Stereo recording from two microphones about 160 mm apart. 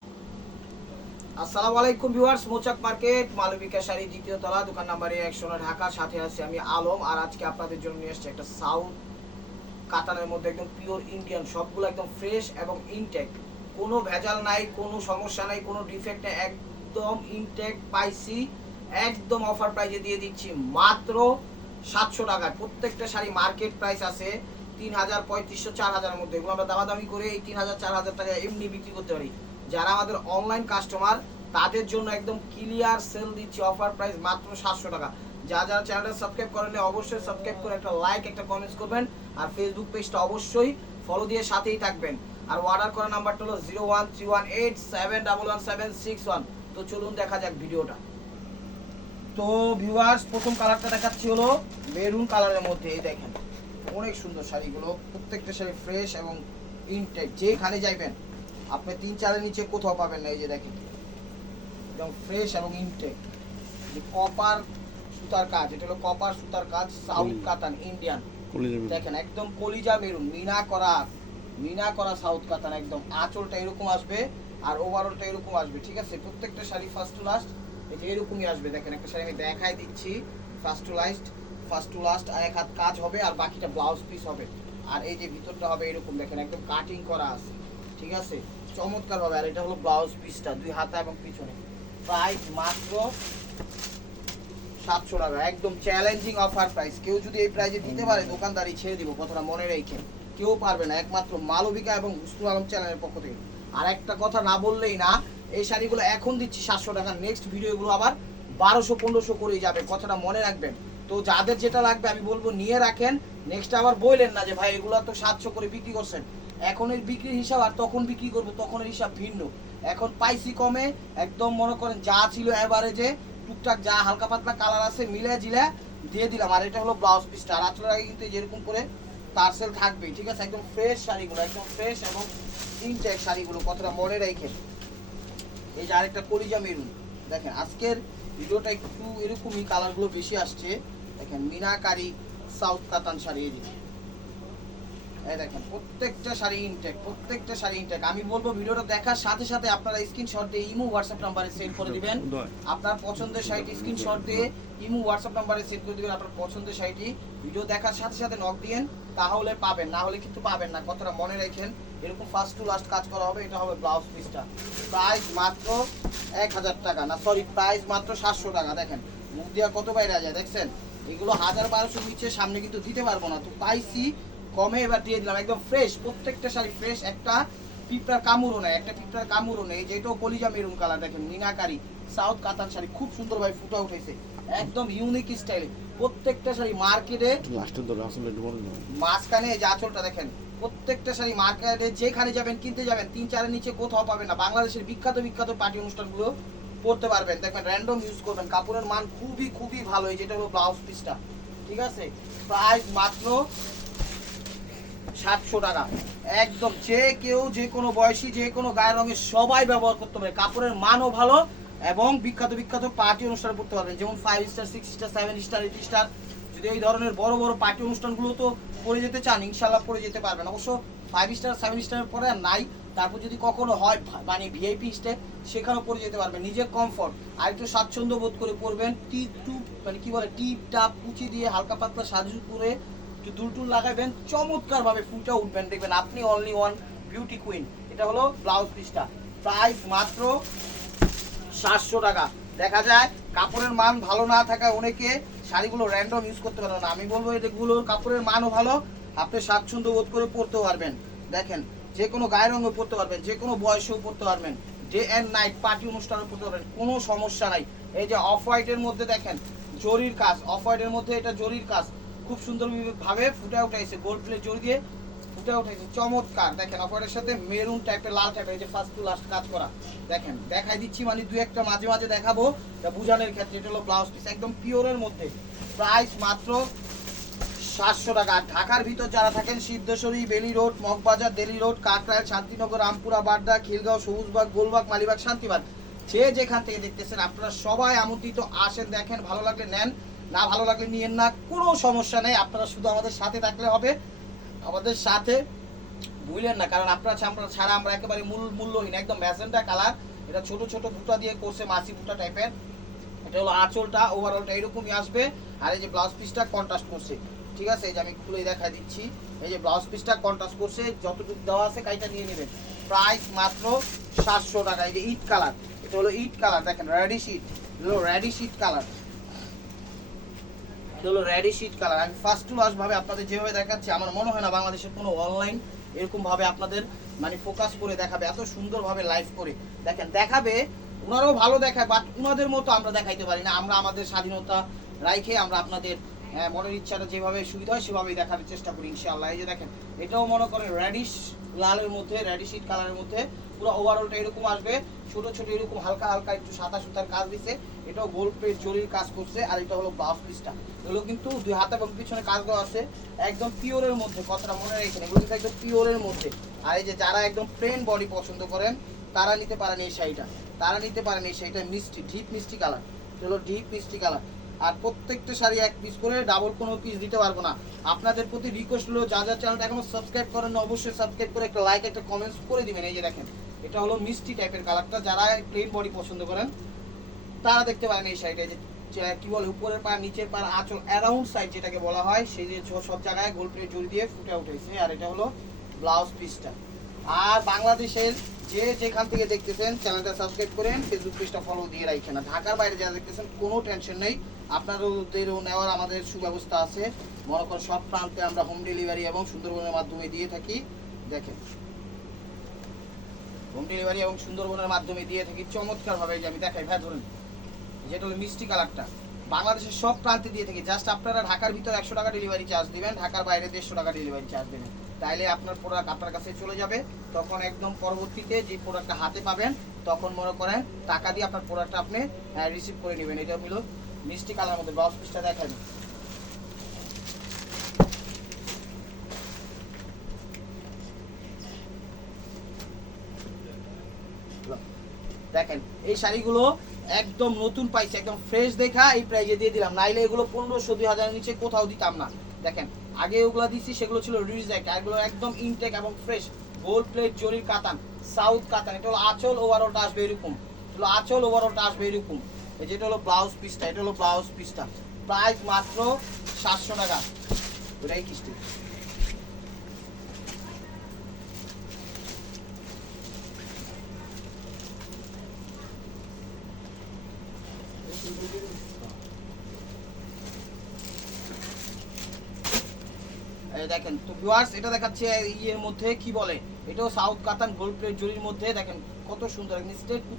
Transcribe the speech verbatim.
আসসালামু আলাইকুম ভিউয়ার্স, মৌচাক মার্কেট মালবিকা শাড়ি দ্বিতীয় তলা, দোকান নাম্বার একশো নয়, ঢাকা। সাথে আছি আমি আলম। আর আজকে আপনাদের জন্য নিয়ে আসছি একটা সাউথ কাতানের মধ্যে একদম পিওর ইন্ডিয়ান, সবগুলো একদম ফ্রেশ এবং ইনটেক, কোনো ভেজাল নাই, কোনো সমস্যা নাই, কোনো ডিফেক্ট নাই, একদম ইনটেক পাইছি। একদম অফার প্রাইসে দিয়ে দিচ্ছি মাত্র সাতশো টাকায়। প্রত্যেকটা শাড়ি মার্কেট প্রাইস আছে তিন হাজার পঁয়ত্রিশশো চার হাজারের মধ্যে। এগুলো আমরা দামাদামি করে এই তিন হাজার চার হাজার টাকা এমনি বিক্রি করতে পারি। যারা আমাদের অনলাইন কাস্টমার তাদের জন্য একদম ক্লিয়ার সেল দিচ্ছি, অফার প্রাইস মাত্র সাতশো টাকা। যারা যারা চ্যানেলটা সাবস্ক্রাইব করেন অবশ্যই সাবস্ক্রাইব করে একটা লাইক একটা কমেন্টস করবেন, আর ফেসবুক পেজটা অবশ্যই ফলো দিয়ে সাথেই থাকবেন। আর অর্ডার করার নাম্বারটা হলো zero one three one eight seven double one seven six one. তো চলুন দেখা যাক ভিডিওটা। তো ভিউয়ার্স, প্রথম কালারটা দেখাচ্ছি হলো মেরুন কালারের মধ্যে। এই দেখেন অনেক সুন্দর শাড়িগুলো, প্রত্যেকটা শাড়ি ফ্রেশ এবং ইনটেক। যেখানে যাইবেন আপনি তিন চারের নিচে কোথাও পাবেন না। এই যে দেখেন একদম ফ্রেশ এবং ইনটেক, কপার সুতার কাজ, এটা হলো কপার সুতার কাজ, সাউথ কাতান ইন্ডিয়ান। দেখেন একদম কলিজা মেরুন, মিনা করা মিনা করা সাউথ কাতান। একদম আঁচলটা এরকম আসবে আর ওভারঅলটা এরকম আসবে, ঠিক আছে। প্রত্যেকটা শাড়ি ফার্স্ট টু লাস্ট এই যে এরকমই আসবে। দেখেন একটা শাড়ি আমি দেখাই দিচ্ছি, first to last first to last আর এক হাত কাজ হবে, আর বাকিটা ব্লাউজ পিস হবে। আর এই যে ভিতরটা হবে এরকম, দেখেন একদম কাটিং করা আছে, ঠিক আছে, চমৎকার হবে। আর এটা হলো ব্লাউজ পিসটা, দুই হাতা এবং পিছনে। প্রাইস মাত্র সাতশো টাকা, একদম চ্যালেঞ্জিং অফার প্রাইস। কেউ যদি এই প্রাইসে দিতে পারে দোকানদারি ছেড়ে দিব, কথাটা মনে রেখেন। কেউ পারবে না, একমাত্র মালবিকা এবং হুসনুল আলম চ্যানেলের পক্ষ থেকে। আর একটা কথা না বললেই না, এই শাড়িগুলো এখন দিচ্ছি সাতশো টাকা, নেক্সট ভিডিওগুলো আবার বারোশো পনেরোশো করেই যাবে, কথাটা মনে রাখবেন। তো যাদের যেটা লাগবে আমি বলবো নিয়ে রাখেন, নেক্সট আবার বললেন না যে ভাই এগুলো তো সাতশো করে বিক্রি করছেন। এখনের বিক্রির হিসাব আর তখন বিক্রি করবো তখনের হিসাব ভিন্ন। এখন পাইছি কমে, একদম মনে করেন যা ছিল এভারেজে টুকটাক যা হালকা পাতলা কালার আছে মিলে জিলে দিয়ে দিলাম। আর এটা হলো ব্লাউজ পিসটা। আর আঁচলের আগে কিন্তু যেরকম করে টার্সেল থাকবেই, ঠিক আছে। একদম ফ্রেশ শাড়িগুলো, একদম ফ্রেশ এবং ইনটেক শাড়িগুলো, কথাটা মনে রেখে। এই যে আরেকটা কলিজা মেরুন, দেখেন আজকের ভিডিওটা একটু এরকমই কালারগুলো বেশি আসছে। দেখেন মিনাকারি সাউথ কাতান শাড়ি, এই দিকে এই দেখেন প্রত্যেকটা শাড়ি ইনটেক, প্রত্যেকটা শাড়ি ইনটেক। আমি বলবো ভিডিওটা দেখার সাথে সাথে আপনারা স্ক্রিনশট দিয়ে ইমো হোয়াটসঅ্যাপ নাম্বারে সেন্ড করে দিবেন। আপনার পছন্দের শাড়িটি স্ক্রিনশট দিয়ে ইমো হোয়াটসঅ্যাপ নাম্বারে সেন্ড করে দিবেন। আপনার পছন্দের শাড়িটি ভিডিও দেখার সাথে সাথে নক দিয়েন, তাহলে পাবেন, না হলে কিন্তু পাবেন না, কথাটা মনে রাখেন। এরকম ফার্স্ট টু লাস্ট কাজ করা হবে। এটা হবে ব্লাউজ পিসটা, প্রাইস মাত্র এক হাজার টাকা, না সরি প্রাইস মাত্র সাতশো টাকা। দেখেন মুখ দিয়া কত বাইরে যায়, দেখছেন। এগুলো হাজার বারোশোর নিচে সামনে কিন্তু দিতে পারবো না, তো পাইছি কমে এবার দিয়ে দিলাম। একদম ফ্রেশ, প্রত্যেকটা শাড়ি ফ্রেশ, একটা পিঁপড়ার কামড়ও নেই, একটা পিঁপড়ার কামড়ও নেই। যেটাও কলিজা মেরুন কালার, দেখেন মিনাকারি সাউথ কাতান শাড়ি, খুব সুন্দরভাবে ফুটে উঠেছে, একদম ইউনিক স্টাইলে। প্রত্যেকটা শাড়ি মার্কেটে মাঝখানে যে আঁচলটা দেখেন, প্রত্যেকটা শাড়ি মার্কেটে যেখানে যাবেন কিনতে যাবেন তিন চারের নিচে কোথাও পাবেন না। বাংলাদেশের বিখ্যাত বিখ্যাত পার্টি অনুষ্ঠানগুলো পড়তে পারবেন। দেখবেন র্যান্ডম ইউজ করবেন, কাপড়ের মান খুবই খুবই ভালো। এই যেটা হলো ব্লাউজ পিসটা, ঠিক আছে। প্রাইস মাত্র সাতশো টাকা, একদম যে কেউ যে কোনো বয়সী যে কোনো গায়ের রঙের সবাই ব্যবহার করতে পারে। কাপড়ের মানও ভালো এবং বিখ্যাত বিখ্যাত পার্টি অনুষ্ঠান করতে পারবেন, যেমন five star six star seven star eight star. যদি এই ধরনের বড় বড় পার্টি অনুষ্ঠানগুলো তো পরে যেতে চান, ইনশাল্লাহ পরে যেতে পারবেন। অবশ্য ফাইভ স্টার সেভেন স্টারের পরে আর নাই, তারপর যদি কখনো হয় মানে ভিআইপি স্টেপ, সেখানেও পরে যেতে পারবেন। নিজের কমফর্ট আর একটু স্বাচ্ছন্দ্য বোধ করে পরবেন। টিপ টুপ মানে কি বলে টিপ টাপ কুচি দিয়ে হালকা পাতলা সাজু করে একটু দুলটুল লাগাবেন, চমৎকার ভাবে ফুটে উঠবেন, দেখবেন আপনি অনলি ওয়ান বিউটি কুইন। এটা হলো ব্লাউজ পিসটা, প্রাইস মাত্র সাতশো টাকা। দেখা যায় কাপড়ের মান ভালো না থাকা অনেকে শাড়িগুলো র্যান্ডম ইউজ করতে পারবেন না। আমি বলবো এগুলোর কাপড়ের মানও ভালো, আপনি স্বাচ্ছন্দ্য বোধ করে পরতে পারবেন। দেখেন যে কোনো গায়ের রঙে পরতে পারবেন, যে কোনো বয়সেও পরতে পারবেন, ডে অ্যান্ড নাইট পার্টি অনুষ্ঠানে পরতে পারবেন, কোনো সমস্যা নাই। এই যে অফ হোয়াইটের মধ্যে দেখেন জরির কাজ, অফ হোয়াইটের মধ্যে এটা জরির কাজ খুব সুন্দরভাবে ফুটে উঠাইছে, গোল্ড প্লেট জরি দিয়ে ফুটে উঠাইছে, চমৎকার। দেখেন অফ হোয়াইটের সাথে মেরুন টাইপের, লাল টাইপের, এই যে ফার্স্ট টু লাস্ট কাজ করা। দেখেন দেখাই দিচ্ছি, মানে দু একটা মাঝে মাঝে দেখাবো বুঝানোর ক্ষেত্রে। এটা হলো ব্লাউজ পিস, একদম পিওরের মধ্যে, প্রাইস মাত্র সাতশো টাকা। ঢাকার ভিতর যারা থাকেন সিদ্ধেশ্বরী, বেলি রোড, মগবাজার, দিল্লি রোড, কাকরাইল, শান্তিনগর, রামপুরা, বাড্ডা, খিলগাঁও, সবুজবাগ, গোলবাগ, মালিবাগ, শান্তিবাগ, যে যেখান থেকে দেখতেছেন আপনারা সবাই আমন্ত্রিত, আসেন, দেখেন, ভালো লাগলে নেন, না ভালো লাগলে নিয়েন না, কোনো সমস্যা নেই। আপনারা শুধু আমাদের সাথে থাকলে হবে, আমাদের সাথে ভুলেন না, কারণ আপনারা ছাড়া আমরা একেবারে মূল মূল্যহীন। একদম ম্যাজেন্টা কালার, এটা ছোট ছোট বুটা দিয়ে করছে, মাছি বুটা টাইপের। এটা হলো আঁচলটা, ওভারঅলটা এরকমই আসবে। আর এই যে ব্লাউজ পিসটা কন্ট্রাস্ট করছে, ঠিক আছে, এই যে আমি খুলে দেখা দিচ্ছি। এই যে ব্লাউজ পিসটা কন্ট্রাস্ট করছে, যতটুকু দেওয়া আছে কাইটা নিয়ে নেবেন। প্রাইস মাত্র সাতশো টাকা। এই যে ইট কালার, এটা হলো ইট কালার, দেখেন রেডিশ ইট, এটা হলো রেডিশ ইট কালার, এটা হলো রেডিশ ইট কালার। আমি ফার্স্ট টু লাস্ট ভাবে আপনাদের যেভাবে দেখাচ্ছি, আমার মনে হয় না বাংলাদেশের কোনো অনলাইন এরকম ভাবে আপনাদের মানে ফোকাস করে দেখাবে, এত সুন্দরভাবে লাইভ করে দেখেন দেখাবে। ওনারাও ভালো দেখায়, বাট ওনাদের মতো আমরা দেখাইতে পারি না। আমরা আমাদের স্বাধীনতা রাইখে আমরা আপনাদের হ্যাঁ মনের ইচ্ছাটা যেভাবে সুবিধা হয় সেভাবেই দেখার চেষ্টা করি ইনশাআল্লাহ। এই যে দেখেন এটাও মনে করেন রেডিশ লালের মধ্যে, রেডিশ ইট কালারের মধ্যে, পুরো ওভারঅলটা এরকম আসবে, ছোট ছোট এরকম হালকা হালকা একটু সাদা সুতার কাজ দিছে, এটাও গোল্ড প্লেট জরির কাজ করছে। আর এটা হলো ব্লাউজ পিসটা, এগুলো কিন্তু দুই হাত এবং পিছনে কাজ দেওয়া আছে, একদম পিওরের মধ্যে, কথাটা মনে রেখেন, এগুলো কিন্তু একদম পিওরের মধ্যে। আর এই যে যারা একদম প্লেন বডি পছন্দ করেন তারা নিতে পারেন এই শাড়িটা, তারা নিতে পারেন এই শাড়িটা, মিষ্টি ডিপ মিষ্টি কালার, হলো ডিপ মিষ্টি কালার। আর প্রত্যেকটা শাড়ি এক পিস করে, ডাবল কোনো পিস দিতে পারবো না। আপনাদের প্রতি রিকোয়েস্ট হলো যা যা চ্যানেলটা এখনো সাবস্ক্রাইব করেন না অবশ্যই সাবস্ক্রাইব করে একটা লাইক একটা কমেন্টস করে দিবেন। এই যে দেখেন এটা হলো মিষ্টি টাইপের কালারটা, যারা প্লেন বডি পছন্দ করেন তারা দেখতে পারেন এই শাড়িটা। যে কি বলে উপরের পা নিচের পা আঁচল অ্যারাউন্ড সাইড যেটাকে বলা হয়, সেই যে সব জায়গায় গোল্ড প্লেট জড়ি দিয়ে ফুটে উঠেছে। আর এটা হলো ব্লাউজ পিসটা। আর বাংলাদেশের যে যেখান থেকে দেখতেছেন চ্যানেলটা সাবস্ক্রাইব করেন, ফেসবুক পেজটা ফলো দিয়ে রাখেন। না ঢাকার বাইরে যারা দেখতেছেন কোনো টেনশন নেই, আপনাদেরও নেওয়ার আমাদের সুব্যবস্থা আছে। মনে করেন সব প্রান্তে আমরা হোম ডেলিভারি এবং সুন্দরবনের মাধ্যমে দিয়ে থাকি। দেখেন হোম ডেলিভারি এবং সুন্দরবনের মাধ্যমে দিয়ে থাকি চমৎকারভাবে। যে আমি দেখাই ভাই, ধরুন যেটা হলো মিষ্টি কালারটা, বাংলাদেশের সব প্রান্তে দিয়ে থাকি। জাস্ট আপনারা ঢাকার ভিতর একশো টাকা ডেলিভারি চার্জ দিবেন, ঢাকার বাইরে দেড়শো টাকা ডেলিভারি চার্জ দেবেন, তাইলে আপনার প্রোডাক্ট আপনার কাছে চলে যাবে। তখন একদম পরবর্তীতে যে প্রোডাক্টটা হাতে পাবেন তখন মনে করেন টাকা দিয়ে আপনার প্রোডাক্টটা আপনি রিসিভ করে নেবেন। এটা হলো মিষ্টি কালারের মধ্যে ব্লাউজ পিসটা দেখাবেন। দেখেন এই শাড়িগুলো একদম নতুন পাইছে, একদম ফ্রেশ দেখা এই প্রাইজে দিয়ে দিলাম, নাইলে এগুলো পনেরোশো দুই হাজারের নিচে কোথাও দিতাম না। দেখেন আগে ওগুলা দিচ্ছি সেগুলো ছিল রিজেক্ট, আর এগুলো একদম ইনটেক এবং ফ্রেশ, গোল্ড প্লেট জরির কাতান, সাউথ কাতান। এটা হলো আঁচল, ওভারঅলটা আসবে এরকম, হলো আঁচল ওভারঅলটা আসবে এরকম। এই যেটা হলো ব্লাউজ পিসটা, এটা হলো ব্লাউজ পিসটা, প্রাইস মাত্র সাতশো টাকা। ওটাই কিস্তি। দেখেন তো ভিউয়ার্স, এটা দেখাচ্ছে ইয়ের মধ্যে কি বলে, এটাও সাউথ কাতান গোল্ড প্লেট জরির মধ্যে। দেখেন কত সুন্দর, স্ট্রেট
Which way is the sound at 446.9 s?
40° right (ahead or behind).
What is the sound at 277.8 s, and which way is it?
Speech, 20° right (ahead or behind).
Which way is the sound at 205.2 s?
10° right (ahead or behind).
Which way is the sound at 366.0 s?
30° right (ahead or behind).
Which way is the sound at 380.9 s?
50° right (ahead or behind).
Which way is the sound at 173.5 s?
30° right (ahead or behind).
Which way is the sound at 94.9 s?
15° right (ahead or behind).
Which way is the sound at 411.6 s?
30° right (ahead or behind).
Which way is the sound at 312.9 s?
20° right (ahead or behind).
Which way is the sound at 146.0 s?
25° right (ahead or behind).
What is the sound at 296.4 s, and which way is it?
Speech, 35° right (ahead or behind).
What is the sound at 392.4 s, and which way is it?
A man's voice, 25° right (ahead or behind).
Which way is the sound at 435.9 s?
25° right (ahead or behind).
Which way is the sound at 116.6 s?
25° right (ahead or behind).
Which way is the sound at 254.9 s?
20° right (ahead or behind).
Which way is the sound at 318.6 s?
20° right (ahead or behind).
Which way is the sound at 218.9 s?
15° right (ahead or behind).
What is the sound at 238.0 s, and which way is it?
A man's voice, 10° right (ahead or behind).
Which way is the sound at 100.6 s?
25° right (ahead or behind).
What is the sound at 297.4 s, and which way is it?
Speech, 40° right (ahead or behind).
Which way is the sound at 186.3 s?
30° right (ahead or behind).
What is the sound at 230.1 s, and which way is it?
Speech, 25° right (ahead or behind).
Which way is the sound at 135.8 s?
25° right (ahead or behind).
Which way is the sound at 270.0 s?
40° right (ahead or behind).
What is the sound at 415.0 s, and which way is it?
Speech, 35° right (ahead or behind).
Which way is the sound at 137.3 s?
25° right (ahead or behind).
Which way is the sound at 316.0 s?
20° right (ahead or behind).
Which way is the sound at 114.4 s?
20° right (ahead or behind).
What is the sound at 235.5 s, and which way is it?
A man's voice, 10° right (ahead or behind).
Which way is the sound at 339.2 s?
45° right (ahead or behind).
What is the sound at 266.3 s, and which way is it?
A man's voice, 35° right (ahead or behind).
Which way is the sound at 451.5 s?
30° right (ahead or behind).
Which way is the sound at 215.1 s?
15° right (ahead or behind).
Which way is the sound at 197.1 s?
25° right (ahead or behind).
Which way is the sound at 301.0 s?
25° right (ahead or behind).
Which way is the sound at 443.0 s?
35° right (ahead or behind).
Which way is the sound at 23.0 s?
Centre (ahead or behind).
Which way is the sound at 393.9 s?
30° right (ahead or behind).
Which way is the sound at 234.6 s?
35° right (ahead or behind).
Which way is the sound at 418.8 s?
30° right (ahead or behind).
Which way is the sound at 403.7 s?
30° right (ahead or behind).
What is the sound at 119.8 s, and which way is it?
A woman's voice, 25° right (ahead or behind).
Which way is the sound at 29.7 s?
Centre (ahead or behind).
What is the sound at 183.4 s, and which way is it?
Speech, 30° right (ahead or behind).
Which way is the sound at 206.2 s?
15° right (ahead or behind).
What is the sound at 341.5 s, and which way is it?
A man's voice, 40° right (ahead or behind).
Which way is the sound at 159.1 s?
40° right (ahead or behind).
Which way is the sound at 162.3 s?
25° right (ahead or behind).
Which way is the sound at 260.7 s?
30° right (ahead or behind).